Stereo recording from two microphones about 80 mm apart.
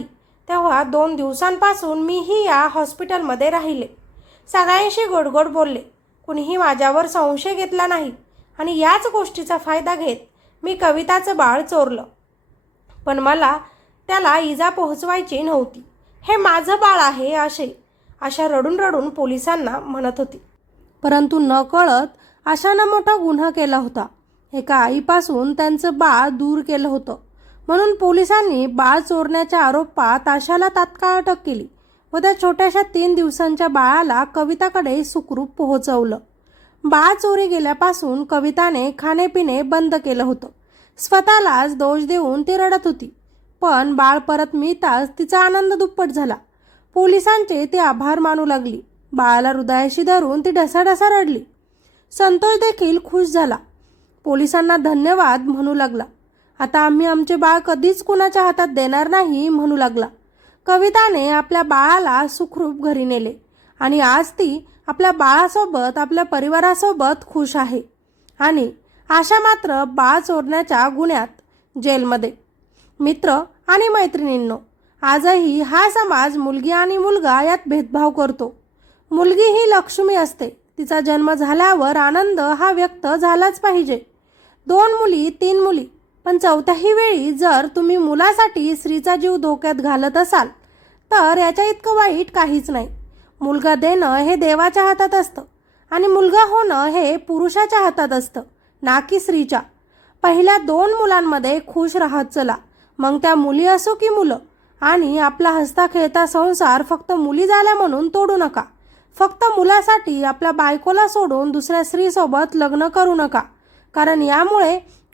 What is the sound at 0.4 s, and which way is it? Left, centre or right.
A woman's voice, right.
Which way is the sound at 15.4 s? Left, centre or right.
Centre.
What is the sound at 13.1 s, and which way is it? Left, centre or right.
Speech, right.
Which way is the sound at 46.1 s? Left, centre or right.
Right.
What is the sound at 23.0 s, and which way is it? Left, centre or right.
Speech, right.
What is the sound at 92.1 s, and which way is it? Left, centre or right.
A woman's voice, right.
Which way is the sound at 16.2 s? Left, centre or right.
Right.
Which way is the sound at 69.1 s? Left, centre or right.
Right.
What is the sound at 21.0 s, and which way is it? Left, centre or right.
A woman's voice, right.